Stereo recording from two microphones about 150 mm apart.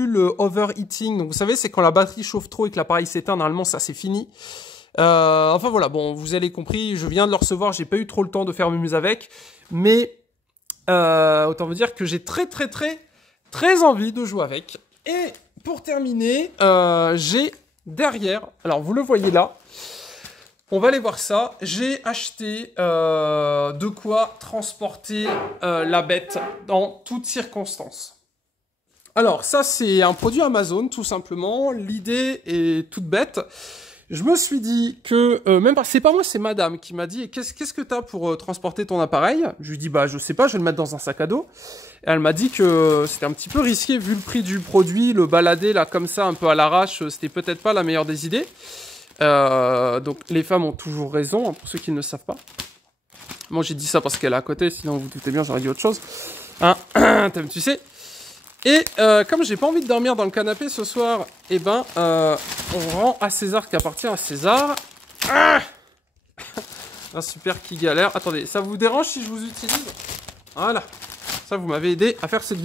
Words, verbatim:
le overheating. Donc vous savez, c'est quand la batterie chauffe trop et que l'appareil s'éteint, normalement ça c'est fini. Euh, enfin voilà, bon, vous avez compris, je viens de le recevoir, j'ai pas eu trop le temps de faire mumuse avec, mais euh, autant vous dire que j'ai très très très très envie de jouer avec. Et pour terminer, euh, j'ai derrière, alors vous le voyez là, on va aller voir ça, j'ai acheté euh, de quoi transporter euh, la bête dans toutes circonstances. Alors ça c'est un produit Amazon tout simplement, l'idée est toute bête. Je me suis dit que, euh, même pas, c'est pas moi, c'est madame qui m'a dit, qu'est-ce qu'est-ce que t'as pour euh, transporter ton appareil? Je lui ai dit, bah, je sais pas, je vais le mettre dans un sac à dos. Et elle m'a dit que c'était un petit peu risqué vu le prix du produit, le balader là, comme ça, un peu à l'arrache, c'était peut-être pas la meilleure des idées. Euh, donc, les femmes ont toujours raison, hein, pour ceux qui ne le savent pas. Moi, j'ai dit ça parce qu'elle est à côté, sinon vous vous doutez bien, j'aurais dit autre chose. Hein, tu sais. Et euh, comme j'ai pas envie de dormir dans le canapé ce soir, eh ben, euh, on rend à César ce qui appartient à César. Ah un super qui galère. Attendez, ça vous dérange si je vous utilise? Voilà. Ça, vous m'avez aidé à faire cette vidéo.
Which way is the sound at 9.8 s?
20° right (ahead or behind).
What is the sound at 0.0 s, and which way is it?
Speech, 15° left (ahead or behind).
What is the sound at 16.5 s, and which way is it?
Speech, 30° left (ahead or behind).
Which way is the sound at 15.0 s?
85° left.